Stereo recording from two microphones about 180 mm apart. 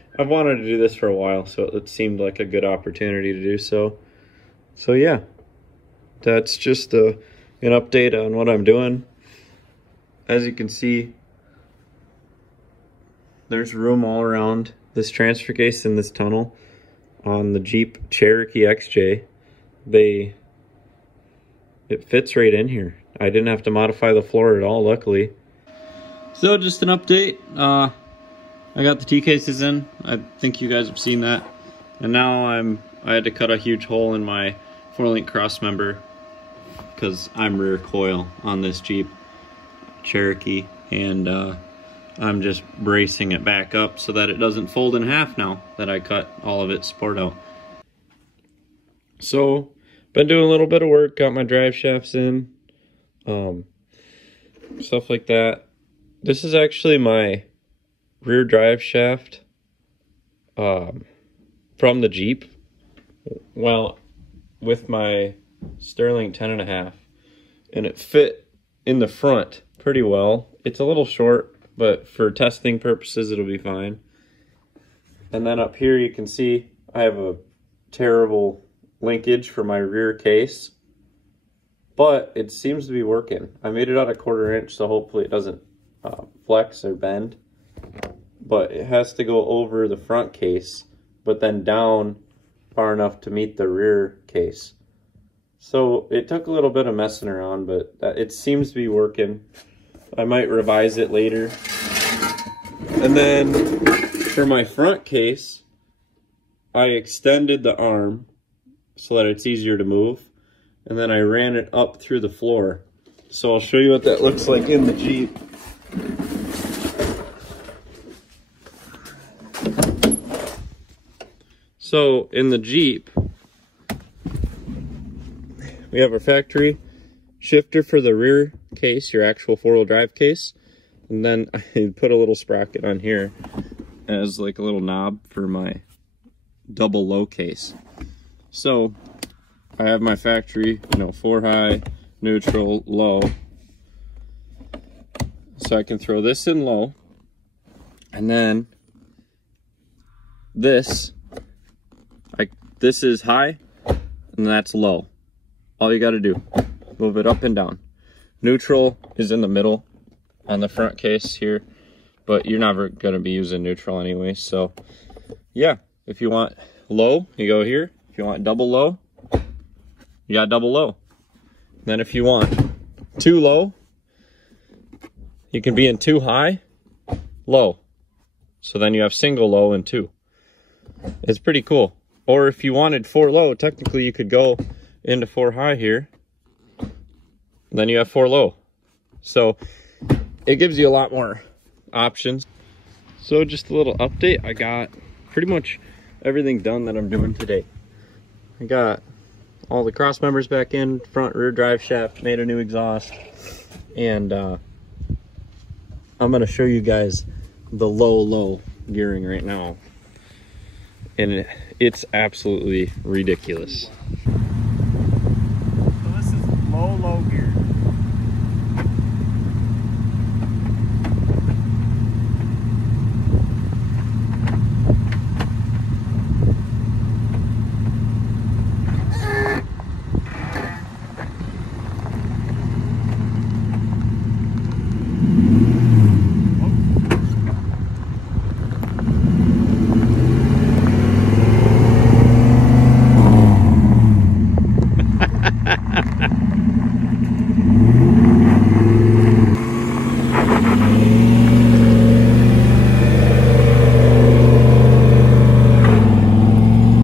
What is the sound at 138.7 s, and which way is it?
Speech, 90° left.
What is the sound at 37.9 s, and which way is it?
Speech, 30° left (ahead or behind).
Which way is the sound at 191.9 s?
10° left (ahead or behind).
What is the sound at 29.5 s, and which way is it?
Speech, 20° right (ahead or behind).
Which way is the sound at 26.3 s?
20° left (ahead or behind).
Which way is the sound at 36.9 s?
5° right (ahead or behind).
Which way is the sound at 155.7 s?
15° left (ahead or behind).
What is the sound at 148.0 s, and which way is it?
Speech, 20° left (ahead or behind).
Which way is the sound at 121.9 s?
5° left (ahead or behind).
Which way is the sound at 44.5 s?
10° right (ahead or behind).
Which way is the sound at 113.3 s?
40° left (ahead or behind).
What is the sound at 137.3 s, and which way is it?
Speech, 20° left (ahead or behind).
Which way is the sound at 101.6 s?
20° right (ahead or behind).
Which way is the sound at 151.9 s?
15° left (ahead or behind).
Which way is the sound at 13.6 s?
15° right (ahead or behind).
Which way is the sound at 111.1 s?
30° left (ahead or behind).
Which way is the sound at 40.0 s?
15° right (ahead or behind).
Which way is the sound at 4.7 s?
10° right (ahead or behind).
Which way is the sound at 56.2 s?
Centre (ahead or behind).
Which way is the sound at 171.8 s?
10° left (ahead or behind).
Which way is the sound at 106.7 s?
40° left (ahead or behind).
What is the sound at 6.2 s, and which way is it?
Speech, 5° right (ahead or behind).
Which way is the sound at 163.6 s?
10° left (ahead or behind).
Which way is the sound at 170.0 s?
10° left (ahead or behind).